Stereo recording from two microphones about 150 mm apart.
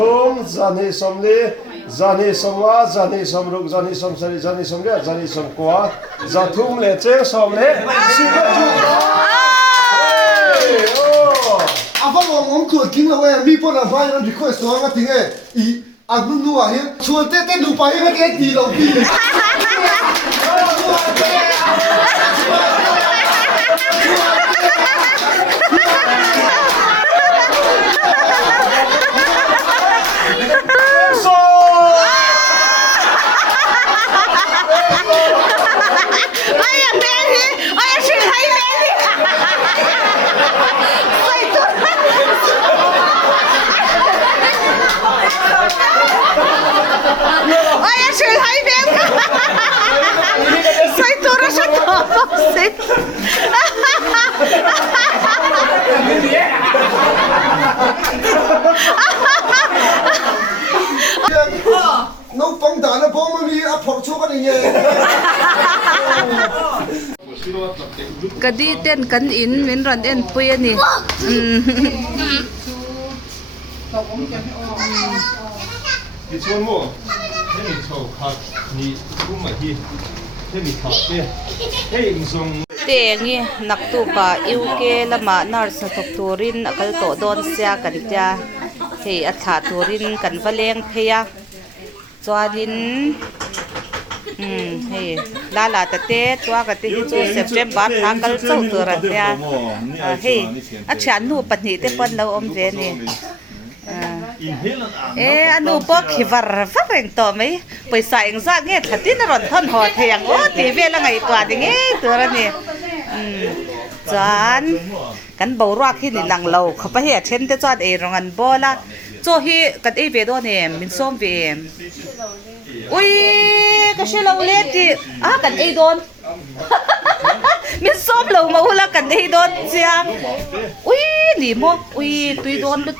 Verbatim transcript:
Zani somli, zani somwa, zani somruk, zani somsari, zani somlia, zani somkwa, zatum lece somle, siapa apa ngomong tu kini lawan mi pun apa yang request orang nggak tinggal i aku nu ahir cuma tete lupa yang kayak di lobby Nấu bông đá nó bông mà mi áp phật cho cái này cái đi tên cắn in miếng rắn en pui nè你做么？那你抽卡，你不买去，那你卡的，那你送。Tengi naktu pa iuke lama nurse tok turin akal to don sia kan tia hei atha turin kan valeng pheya chuanin um hei lala tate tua ka te hi chu September thakal chau turan tia hei a thian nu pani te pon lo om ve ni eh anu pok khivar fareng to mai paisa engza nge thatin ron thon ho theyang o ti ve la ngai twa ding e tur ani chan kan bo rak hi ni lang lo khapa he chen te chat e rongan bola cho hi kat e ve do ne min som ve ui ka shelo le ti a kan e don min som lo ma ula kan e don chiang ui ni mo ui tui don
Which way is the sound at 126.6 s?
15° left (ahead or behind).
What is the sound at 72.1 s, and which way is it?
Speech, centre (ahead or behind).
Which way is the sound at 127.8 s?
10° left (ahead or behind).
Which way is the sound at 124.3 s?
15° left (ahead or behind).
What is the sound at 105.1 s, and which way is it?
Speech, 20° left (ahead or behind).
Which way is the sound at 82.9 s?
Centre (ahead or behind).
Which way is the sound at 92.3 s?
Centre (ahead or behind).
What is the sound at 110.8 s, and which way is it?
Speech, centre (ahead or behind).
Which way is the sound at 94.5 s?
Centre (ahead or behind).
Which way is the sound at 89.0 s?
Centre (ahead or behind).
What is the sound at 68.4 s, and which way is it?
A woman's voice, 15° left (ahead or behind).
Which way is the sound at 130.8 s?
5° left (ahead or behind).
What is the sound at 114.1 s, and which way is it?
A woman's voice, 10° left (ahead or behind).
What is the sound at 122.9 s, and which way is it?
Speech, 15° left (ahead or behind).